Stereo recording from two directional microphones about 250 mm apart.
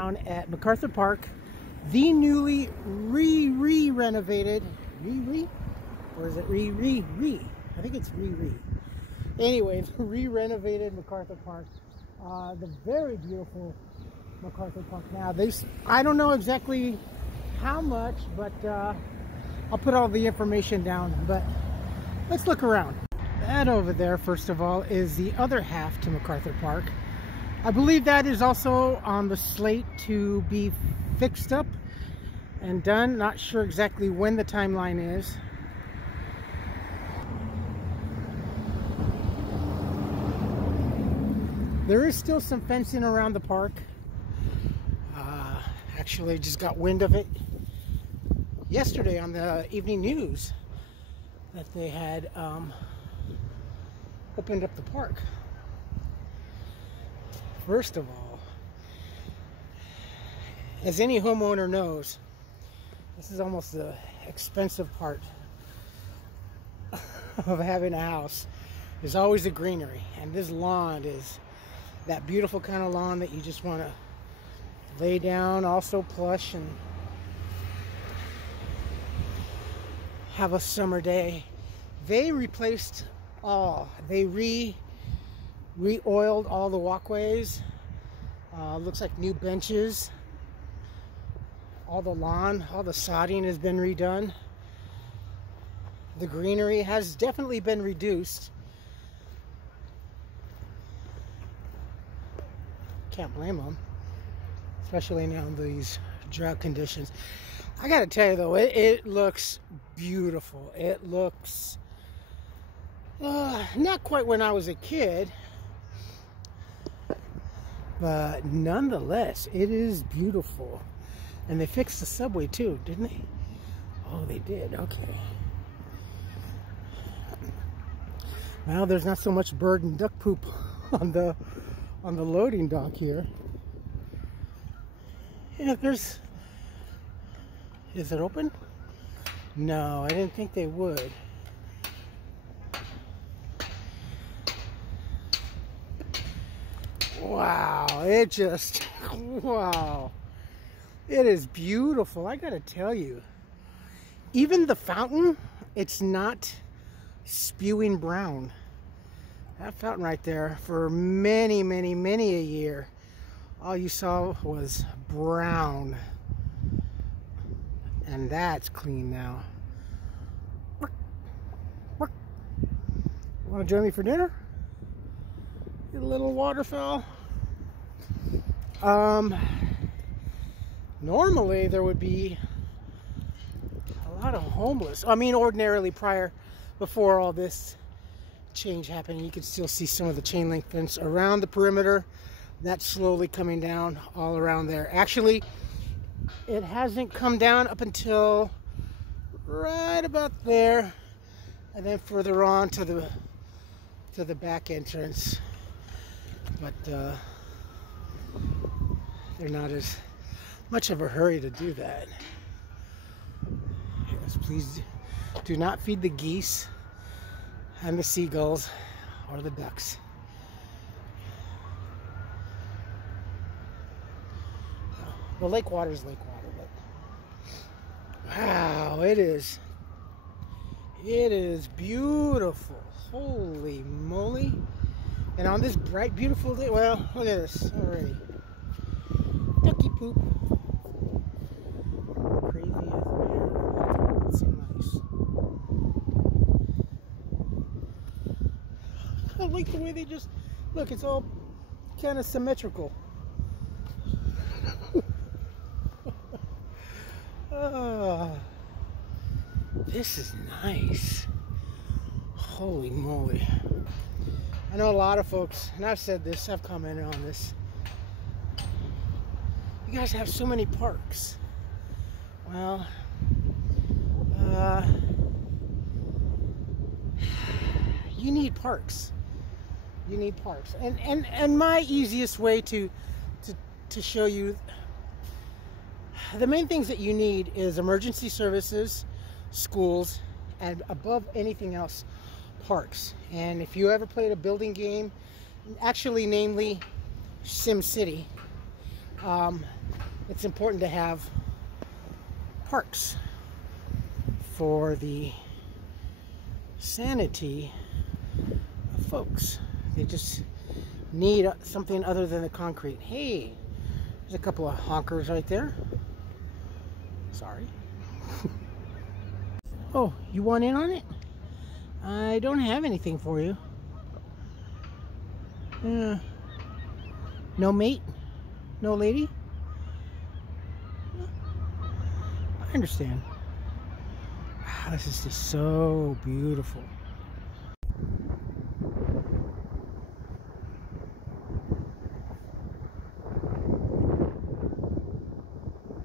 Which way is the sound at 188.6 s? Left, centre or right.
Centre.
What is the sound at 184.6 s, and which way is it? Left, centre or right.
Speech, centre.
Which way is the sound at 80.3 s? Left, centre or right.
Left.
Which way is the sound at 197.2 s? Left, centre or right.
Left.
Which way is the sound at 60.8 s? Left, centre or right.
Left.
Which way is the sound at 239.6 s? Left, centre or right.
Left.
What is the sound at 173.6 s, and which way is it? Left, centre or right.
Speech, centre.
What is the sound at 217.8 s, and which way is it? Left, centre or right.
Speech, centre.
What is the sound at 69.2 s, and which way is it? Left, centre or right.
Speech, centre.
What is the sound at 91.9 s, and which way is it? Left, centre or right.
Speech, left.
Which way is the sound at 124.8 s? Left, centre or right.
Centre.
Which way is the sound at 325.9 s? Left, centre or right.
Centre.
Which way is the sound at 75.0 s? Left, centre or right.
Left.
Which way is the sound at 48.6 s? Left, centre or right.
Left.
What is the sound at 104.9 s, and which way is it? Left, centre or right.
Speech, left.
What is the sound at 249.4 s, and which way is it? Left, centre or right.
Speech, left.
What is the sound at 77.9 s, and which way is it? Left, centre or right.
Vehicle, left.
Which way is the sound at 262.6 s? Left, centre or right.
Left.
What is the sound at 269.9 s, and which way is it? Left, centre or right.
Speech, left.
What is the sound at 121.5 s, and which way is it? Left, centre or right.
Speech, centre.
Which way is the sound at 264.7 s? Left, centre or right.
Left.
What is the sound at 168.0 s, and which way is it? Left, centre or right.
Speech, centre.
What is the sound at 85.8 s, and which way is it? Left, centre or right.
Speech, centre.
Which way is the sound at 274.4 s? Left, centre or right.
Centre.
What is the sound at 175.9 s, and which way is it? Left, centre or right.
Speech, centre.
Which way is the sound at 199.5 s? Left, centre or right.
Centre.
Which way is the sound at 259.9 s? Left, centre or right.
Left.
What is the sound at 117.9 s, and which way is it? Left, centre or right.
Speech, centre.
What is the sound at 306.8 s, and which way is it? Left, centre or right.
Speech, centre.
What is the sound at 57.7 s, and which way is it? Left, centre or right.
Speech, left.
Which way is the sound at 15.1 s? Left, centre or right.
Centre.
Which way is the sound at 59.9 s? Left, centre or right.
Left.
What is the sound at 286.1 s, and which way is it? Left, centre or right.
Speech, centre.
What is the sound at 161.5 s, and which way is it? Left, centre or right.
Speech, centre.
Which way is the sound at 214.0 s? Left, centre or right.
Centre.